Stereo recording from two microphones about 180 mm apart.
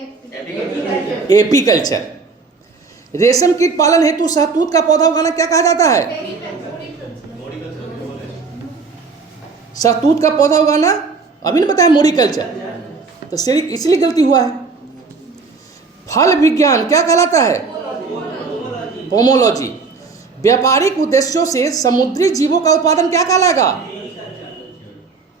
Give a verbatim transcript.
Apiculture. रेशम कीट पालन हेतु शहतूत का पौधा उगाना क्या कहा जाता है? शहतूत का पौधा उगाना अभी नहीं बताया, मोरिकल्चर। तो शेरी इसलिए गलती हुआ है। फल विज्ञान क्या कहलाता है? पोमोलॉजी। व्यापारिक उद्देश्यों से समुद्री जीवों का उत्पादन क्या कहलाएगा?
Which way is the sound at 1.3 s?
20° left (ahead or behind).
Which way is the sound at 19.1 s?
20° left (ahead or behind).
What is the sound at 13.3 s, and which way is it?
A woman's voice, 20° left (ahead or behind).